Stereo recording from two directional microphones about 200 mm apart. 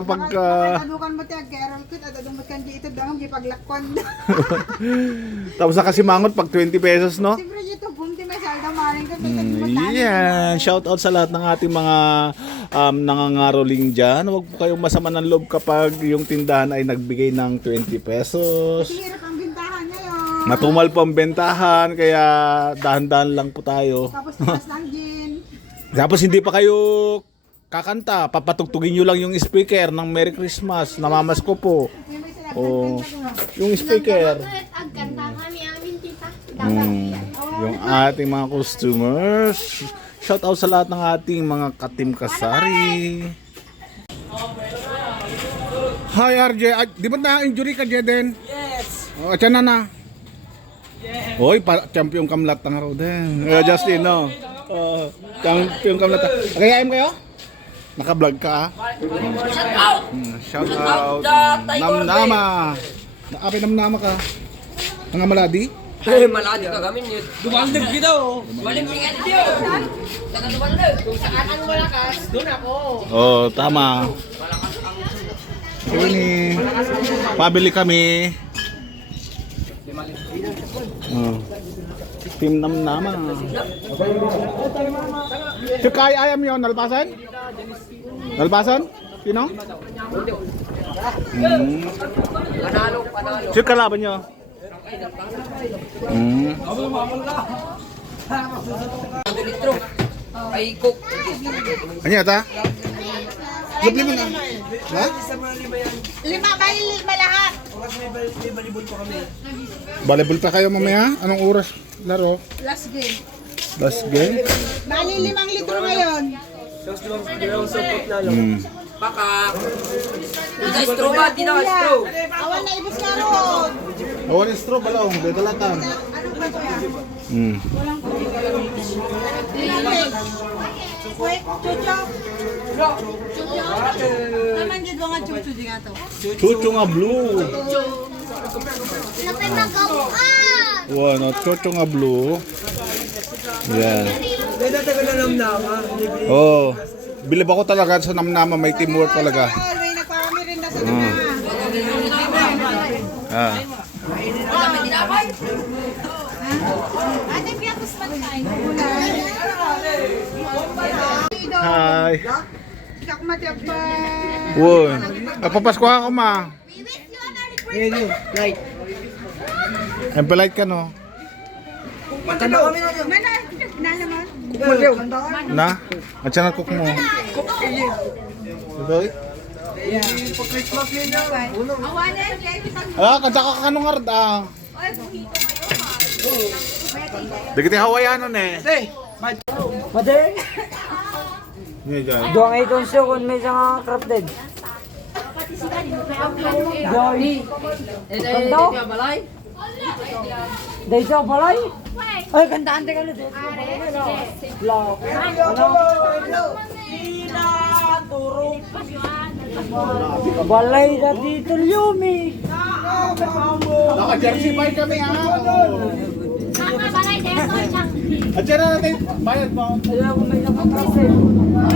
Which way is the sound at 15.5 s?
5° left (ahead or behind).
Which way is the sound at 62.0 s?
30° right (ahead or behind).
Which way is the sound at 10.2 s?
20° left (ahead or behind).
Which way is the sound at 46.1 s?
60° right (ahead or behind).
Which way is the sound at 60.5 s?
10° right (ahead or behind).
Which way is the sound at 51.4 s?
50° right (ahead or behind).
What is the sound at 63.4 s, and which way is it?
A man's voice, 45° right (ahead or behind).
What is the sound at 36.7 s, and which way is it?
Speech, 5° right (ahead or behind).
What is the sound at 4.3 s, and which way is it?
Speech, 5° left (ahead or behind).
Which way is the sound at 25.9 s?
25° left (ahead or behind).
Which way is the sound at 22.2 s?
5° left (ahead or behind).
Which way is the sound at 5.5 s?
5° right (ahead or behind).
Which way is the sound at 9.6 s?
Centre (ahead or behind).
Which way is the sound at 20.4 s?
5° left (ahead or behind).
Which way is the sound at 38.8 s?
20° left (ahead or behind).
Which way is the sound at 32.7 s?
5° right (ahead or behind).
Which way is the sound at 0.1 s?
5° left (ahead or behind).